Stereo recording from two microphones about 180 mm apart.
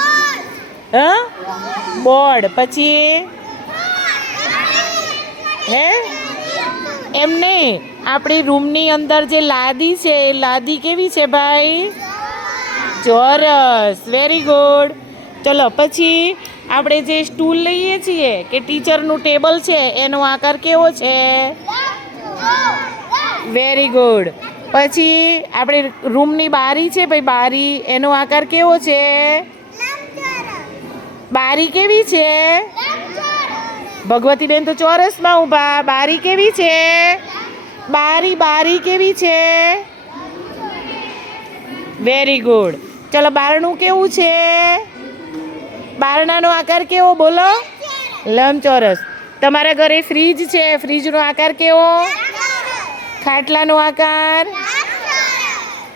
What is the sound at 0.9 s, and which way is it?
A woman's voice, 20° left (ahead or behind).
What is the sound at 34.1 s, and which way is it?
A woman's voice, 20° left (ahead or behind).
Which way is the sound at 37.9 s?
15° right (ahead or behind).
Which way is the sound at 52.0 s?
Centre (ahead or behind).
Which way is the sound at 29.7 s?
10° right (ahead or behind).